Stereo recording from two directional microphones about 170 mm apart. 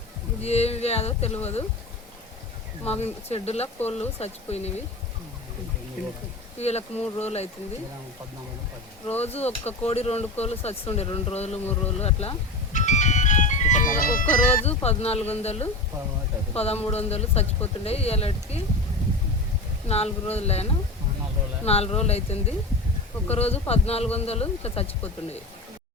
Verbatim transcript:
ఇది ఏం వ్యాధో తెలియదు. మా షెడ్డులో కోళ్ళు చచ్చిపోయినవి. వీళ్ళకి మూడు రోజులు అవుతుంది. రోజు ఒక్క కోడి రెండు కోళ్ళు చచ్చుతుండే, రెండు రోజులు మూడు రోజులు అట్లా. ఒక్క రోజు పద్నాలుగు వందలు పదమూడు వందలు చచ్చిపోతుండే. వీళ్ళకి నాలుగు రోజులు అయినా నాలుగు రోజులు అవుతుంది. ఒక్కరోజు పద్నాలుగు వందలు ఇట్లా చచ్చిపోతుండే.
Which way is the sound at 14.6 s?
35° left (ahead or behind).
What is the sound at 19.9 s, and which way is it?
A man's voice, 40° left (ahead or behind).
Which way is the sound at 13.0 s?
45° left (ahead or behind).